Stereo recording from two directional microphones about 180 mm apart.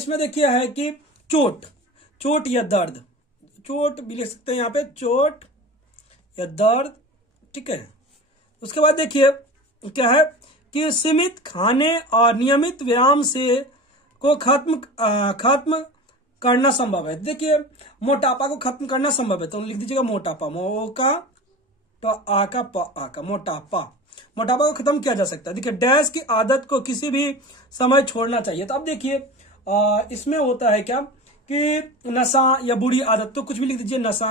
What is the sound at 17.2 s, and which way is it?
Speech, 30° left (ahead or behind).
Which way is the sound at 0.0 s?
35° left (ahead or behind).